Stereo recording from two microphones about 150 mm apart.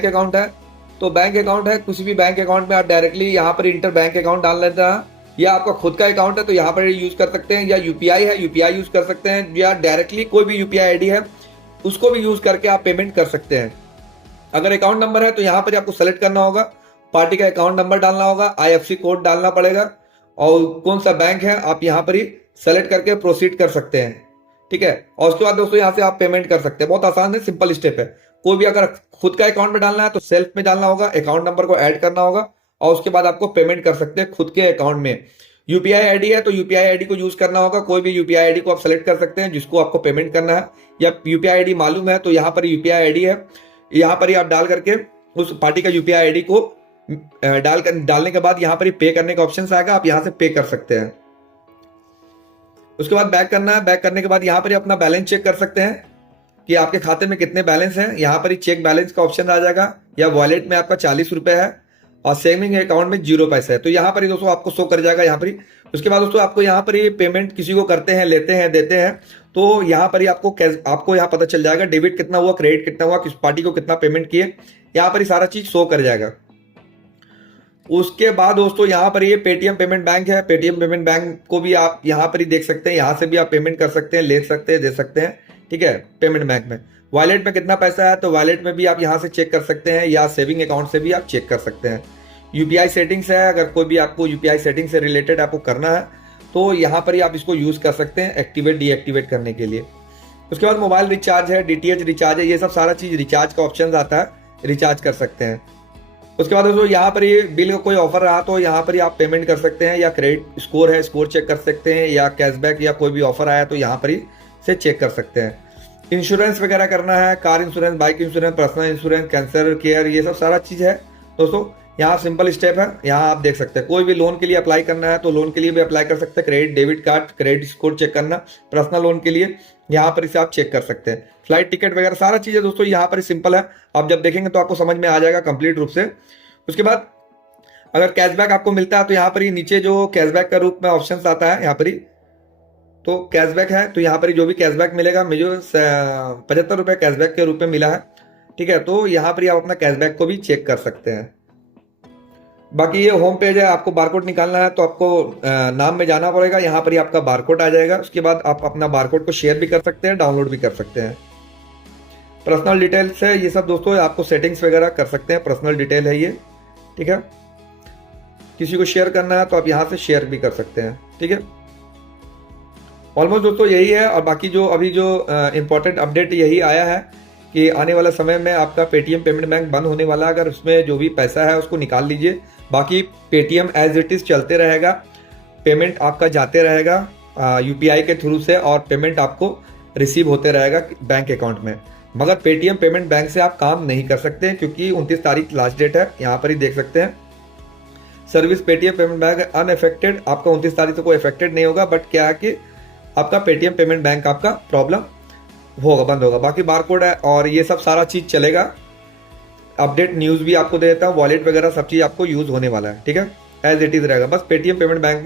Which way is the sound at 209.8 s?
50° right (ahead or behind).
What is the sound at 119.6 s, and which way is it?
Speech, 50° right (ahead or behind).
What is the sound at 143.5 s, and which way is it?
Speech, 50° right (ahead or behind).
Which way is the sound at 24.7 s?
45° right (ahead or behind).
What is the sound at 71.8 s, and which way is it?
Speech, 50° right (ahead or behind).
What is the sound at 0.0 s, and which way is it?
A man's voice, 35° right (ahead or behind).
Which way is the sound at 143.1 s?
50° right (ahead or behind).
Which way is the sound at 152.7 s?
45° right (ahead or behind).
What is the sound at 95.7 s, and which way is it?
Speech, 50° right (ahead or behind).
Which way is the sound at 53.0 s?
50° right (ahead or behind).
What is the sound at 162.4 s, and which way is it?
Speech, 50° right (ahead or behind).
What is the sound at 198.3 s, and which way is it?
A man's voice, 50° right (ahead or behind).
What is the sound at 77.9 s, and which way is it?
Speech, 50° right (ahead or behind).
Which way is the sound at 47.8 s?
45° right (ahead or behind).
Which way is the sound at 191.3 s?
50° right (ahead or behind).